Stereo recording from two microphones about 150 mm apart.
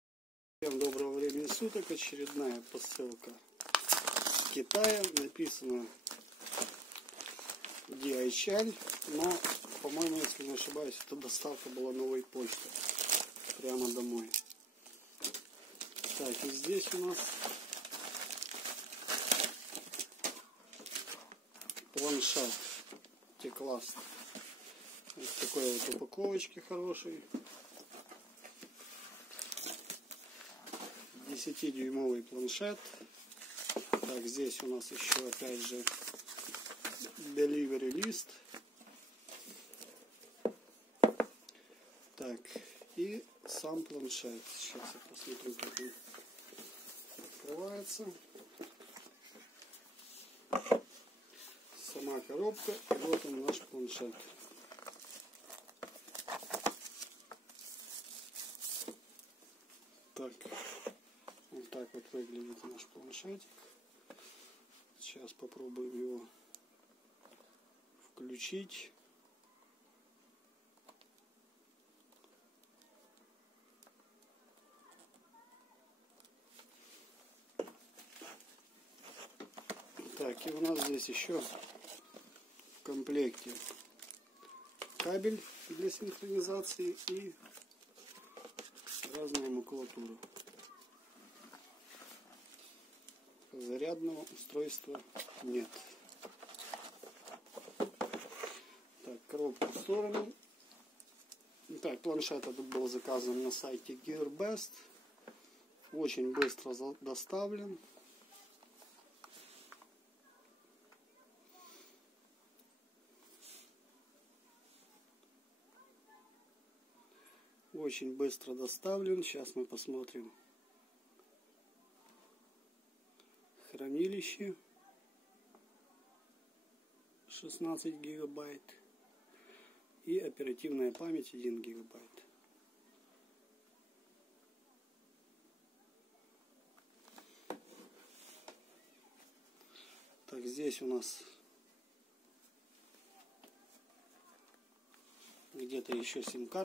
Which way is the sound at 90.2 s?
30° right (ahead or behind).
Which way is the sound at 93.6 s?
5° left (ahead or behind).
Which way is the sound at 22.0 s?
5° right (ahead or behind).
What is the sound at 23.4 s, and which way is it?
Speech, 5° right (ahead or behind).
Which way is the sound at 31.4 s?
Centre (ahead or behind).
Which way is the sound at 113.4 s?
45° right (ahead or behind).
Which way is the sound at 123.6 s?
10° left (ahead or behind).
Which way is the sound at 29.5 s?
45° right (ahead or behind).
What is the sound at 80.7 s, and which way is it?
Speech, 10° left (ahead or behind).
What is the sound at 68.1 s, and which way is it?
Speech, 5° left (ahead or behind).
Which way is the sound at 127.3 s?
10° left (ahead or behind).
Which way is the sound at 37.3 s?
Centre (ahead or behind).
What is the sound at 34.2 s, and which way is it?
Speech, centre (ahead or behind).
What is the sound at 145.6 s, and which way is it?
Speech, centre (ahead or behind).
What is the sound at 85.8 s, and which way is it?
Speech, 10° right (ahead or behind).